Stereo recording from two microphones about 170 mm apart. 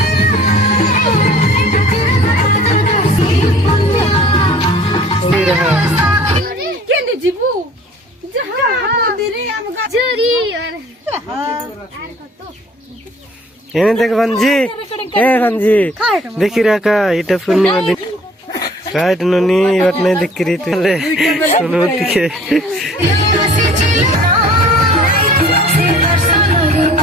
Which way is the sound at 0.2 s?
45° left (ahead or behind).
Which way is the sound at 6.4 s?
60° right (ahead or behind).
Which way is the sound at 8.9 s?
65° right (ahead or behind).